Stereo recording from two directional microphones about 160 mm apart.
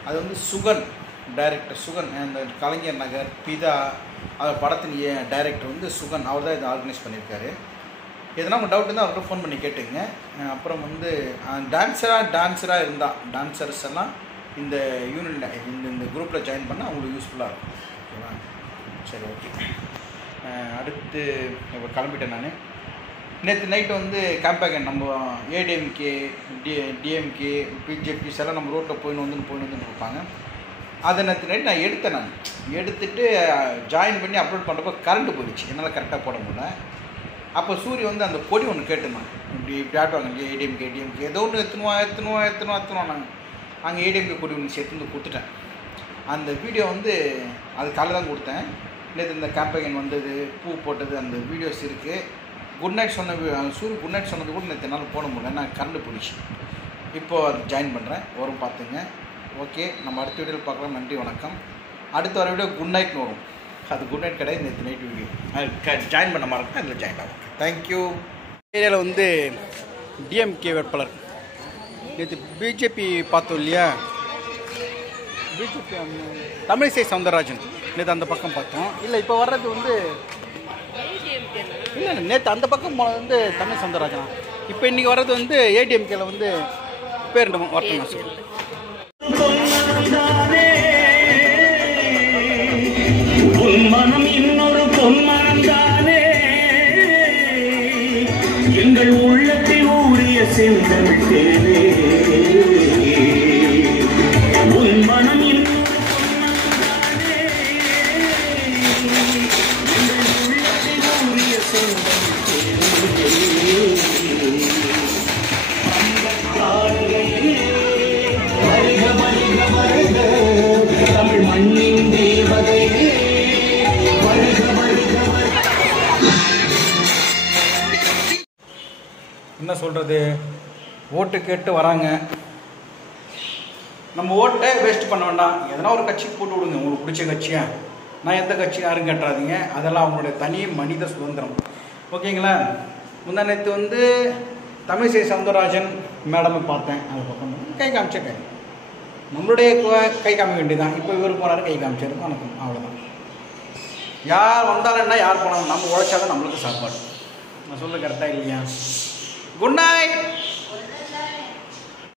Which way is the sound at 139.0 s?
5° left (ahead or behind).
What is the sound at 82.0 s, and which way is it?
A man's voice, 5° right (ahead or behind).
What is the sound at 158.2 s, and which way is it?
A man's voice, centre (ahead or behind).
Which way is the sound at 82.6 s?
25° left (ahead or behind).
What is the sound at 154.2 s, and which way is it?
A man's voice, 5° right (ahead or behind).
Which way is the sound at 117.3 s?
90° right.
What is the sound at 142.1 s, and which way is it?
A man's voice, 5° left (ahead or behind).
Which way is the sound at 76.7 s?
10° right (ahead or behind).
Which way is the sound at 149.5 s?
Centre (ahead or behind).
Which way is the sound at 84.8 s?
5° left (ahead or behind).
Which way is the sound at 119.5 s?
90° right.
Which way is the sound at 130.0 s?
10° right (ahead or behind).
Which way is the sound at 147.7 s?
Centre (ahead or behind).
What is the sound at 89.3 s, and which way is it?
Music, 55° right (ahead or behind).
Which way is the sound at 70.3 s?
Centre (ahead or behind).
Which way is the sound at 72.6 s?
Centre (ahead or behind).